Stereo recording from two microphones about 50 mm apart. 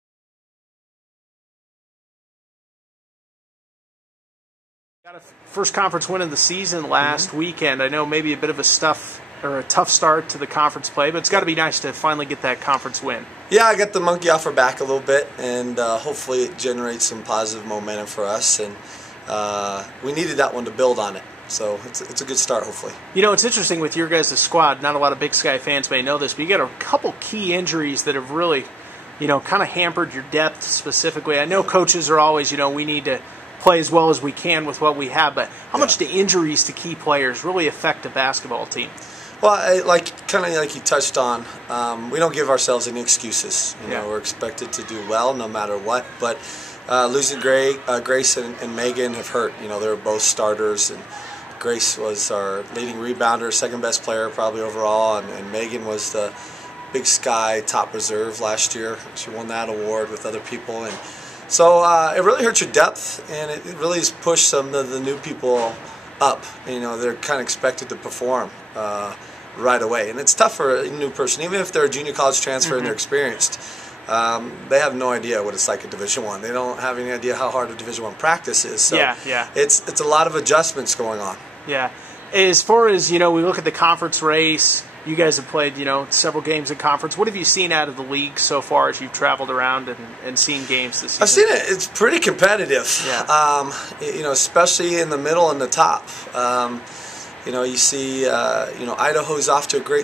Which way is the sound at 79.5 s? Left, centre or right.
Centre.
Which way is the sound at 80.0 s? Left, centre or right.
Centre.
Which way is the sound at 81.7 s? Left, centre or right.
Right.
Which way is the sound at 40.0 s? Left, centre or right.
Centre.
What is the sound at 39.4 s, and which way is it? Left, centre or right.
Speech, centre.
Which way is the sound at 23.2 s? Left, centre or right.
Right.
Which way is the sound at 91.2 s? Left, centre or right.
Centre.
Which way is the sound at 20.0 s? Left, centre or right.
Centre.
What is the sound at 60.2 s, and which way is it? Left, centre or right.
A man's voice, centre.